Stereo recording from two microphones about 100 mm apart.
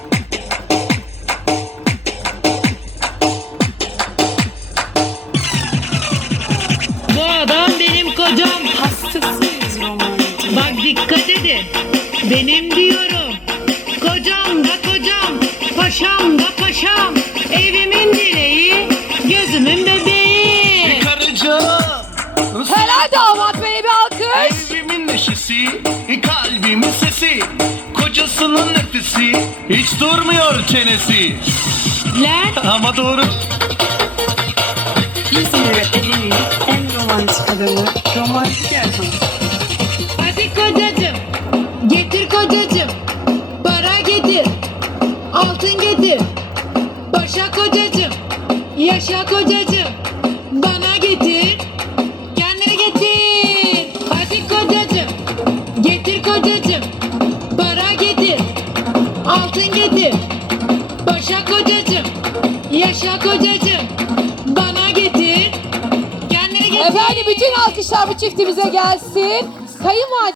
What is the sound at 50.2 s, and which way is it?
Music, 45° left (ahead or behind).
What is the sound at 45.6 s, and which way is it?
Music, 45° left (ahead or behind).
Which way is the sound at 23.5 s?
15° left (ahead or behind).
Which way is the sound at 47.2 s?
45° left (ahead or behind).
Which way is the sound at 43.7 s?
40° left (ahead or behind).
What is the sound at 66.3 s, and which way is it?
Speech, 55° left (ahead or behind).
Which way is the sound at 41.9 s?
50° left (ahead or behind).